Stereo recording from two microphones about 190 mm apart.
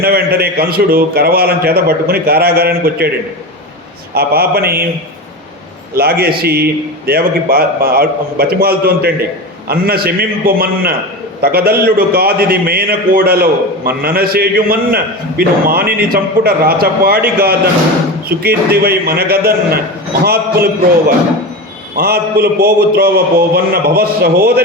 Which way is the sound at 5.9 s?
55° right (ahead or behind).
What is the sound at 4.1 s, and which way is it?
A man's voice, 55° right (ahead or behind).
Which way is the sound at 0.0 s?
55° right (ahead or behind).